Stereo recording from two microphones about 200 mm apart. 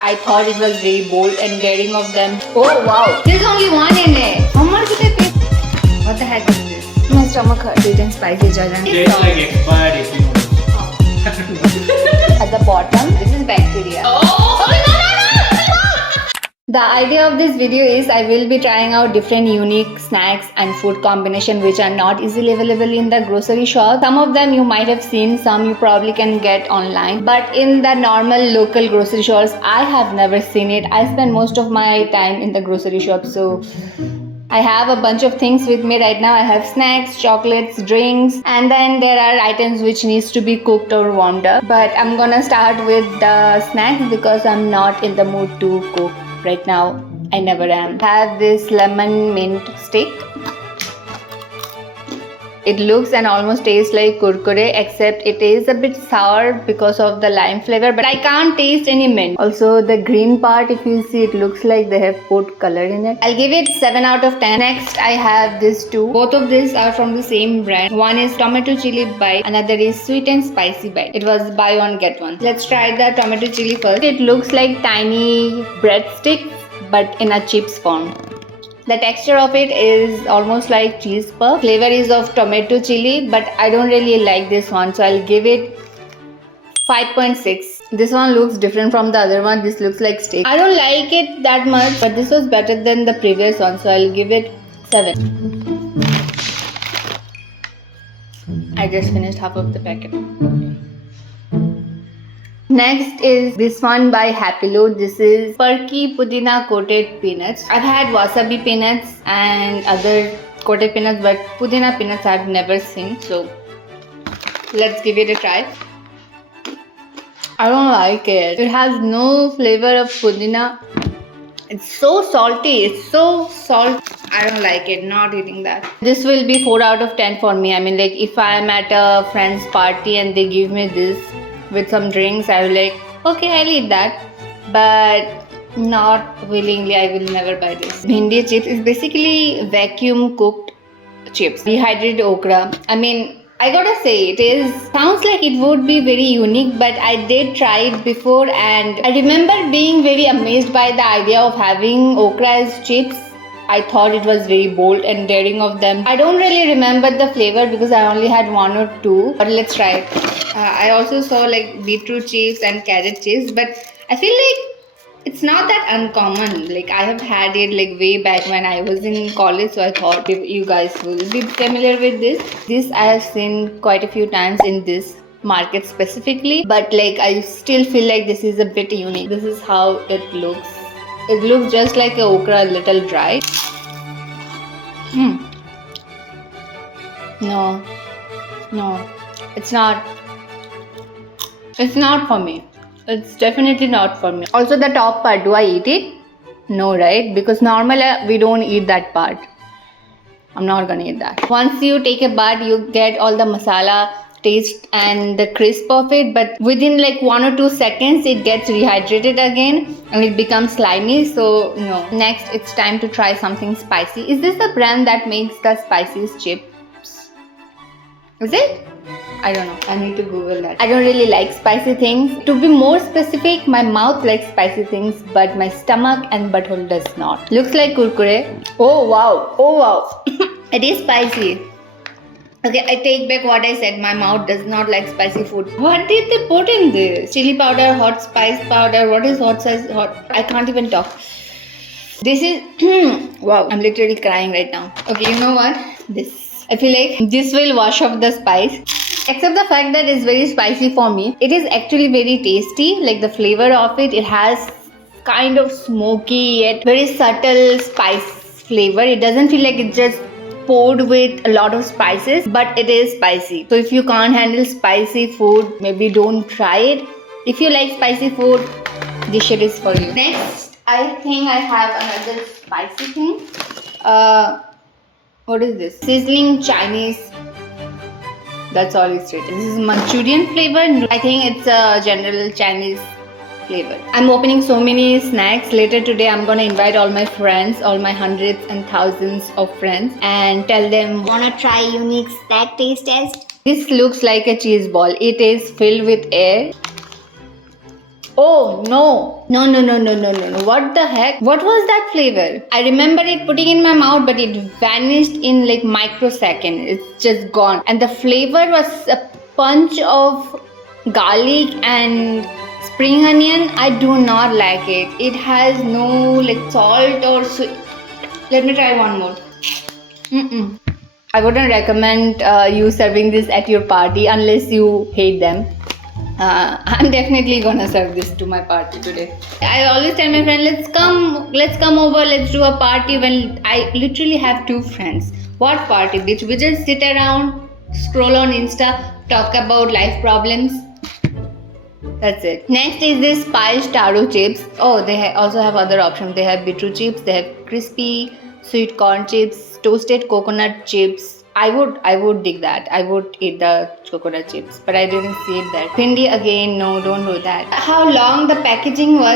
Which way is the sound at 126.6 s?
30° right (ahead or behind).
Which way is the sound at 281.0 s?
30° right (ahead or behind).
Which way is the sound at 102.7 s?
15° right (ahead or behind).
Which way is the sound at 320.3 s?
40° right (ahead or behind).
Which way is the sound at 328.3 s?
50° right (ahead or behind).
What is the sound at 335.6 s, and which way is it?
A woman's voice, 40° right (ahead or behind).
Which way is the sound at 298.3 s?
25° right (ahead or behind).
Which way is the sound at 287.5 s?
30° right (ahead or behind).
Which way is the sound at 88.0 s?
25° right (ahead or behind).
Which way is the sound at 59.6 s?
15° right (ahead or behind).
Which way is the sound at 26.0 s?
5° right (ahead or behind).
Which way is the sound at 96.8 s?
45° right (ahead or behind).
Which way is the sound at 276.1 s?
35° right (ahead or behind).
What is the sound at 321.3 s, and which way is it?
A woman's voice, 25° right (ahead or behind).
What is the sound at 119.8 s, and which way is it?
Speech, 25° right (ahead or behind).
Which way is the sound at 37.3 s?
40° right (ahead or behind).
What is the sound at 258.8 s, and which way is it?
A woman's voice, 30° right (ahead or behind).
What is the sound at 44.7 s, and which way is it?
A woman's voice, 25° right (ahead or behind).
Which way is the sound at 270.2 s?
50° right (ahead or behind).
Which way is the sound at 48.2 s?
5° right (ahead or behind).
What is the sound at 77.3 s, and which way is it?
A woman's voice, 25° right (ahead or behind).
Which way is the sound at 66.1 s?
35° right (ahead or behind).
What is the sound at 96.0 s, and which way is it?
Music, 45° right (ahead or behind).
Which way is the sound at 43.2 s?
55° right (ahead or behind).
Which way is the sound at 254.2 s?
25° right (ahead or behind).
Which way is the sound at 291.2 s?
85° right.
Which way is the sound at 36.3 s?
30° right (ahead or behind).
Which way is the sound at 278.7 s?
35° right (ahead or behind).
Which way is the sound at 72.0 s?
30° right (ahead or behind).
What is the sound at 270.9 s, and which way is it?
Speech, 30° right (ahead or behind).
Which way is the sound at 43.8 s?
35° right (ahead or behind).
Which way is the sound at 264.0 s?
30° right (ahead or behind).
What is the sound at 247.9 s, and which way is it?
A woman's voice, 35° right (ahead or behind).